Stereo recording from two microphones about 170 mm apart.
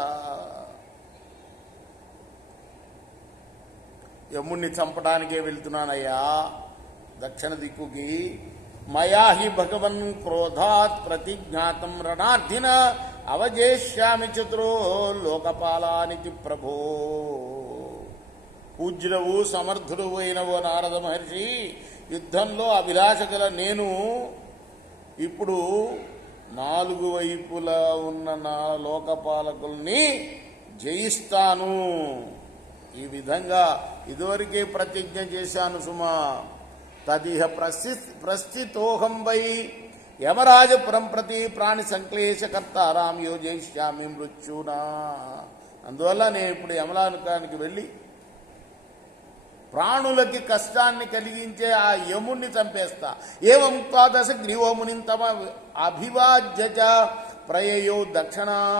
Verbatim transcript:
యముణ్ణి చంపడానికే వెళ్తున్నానయ్యా దక్షిణ దిక్కుకి. మయా హి భగవన్ క్రోధాత్ ప్రతిజ్ఞాతం రణార్థిన అవజేష్యామి చతురో లోకపాలానికి ప్రభో. పూజ్యుడవు సమర్థుడు అయినవో నారద మహర్షి, యుద్ధంలో అభిలాష గల నేను ఇప్పుడు నాలుగు వైపులా ఉన్న నా లోకపాలకుల్ని జయిస్తాను. ఈ విధంగా ఇదివరకే ప్రతిజ్ఞ చేశాను సుమా. తదిహ ప్రస్థితోహం వై యమరాజపురం ప్రతి ప్రాణి సంక్లేశకర్తారాం యోజయిష్యామి మృత్యునా. అందువల్ల నేను ఇప్పుడు యమలానకానికి వెళ్ళి ప్రాణులకి కష్టాన్ని కలిగించే ఆ యముణ్ణి చంపేస్తా. ఏవం ద్వాదశ గ్రీవోమునిం తమ అభివాజ్య ప్రయయో దక్షిణ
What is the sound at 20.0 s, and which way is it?
A man's voice, 20° right (ahead or behind).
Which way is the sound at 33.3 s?
20° right (ahead or behind).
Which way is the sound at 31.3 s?
20° right (ahead or behind).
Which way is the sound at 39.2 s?
20° right (ahead or behind).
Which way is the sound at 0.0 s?
20° right (ahead or behind).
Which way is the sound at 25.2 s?
20° right (ahead or behind).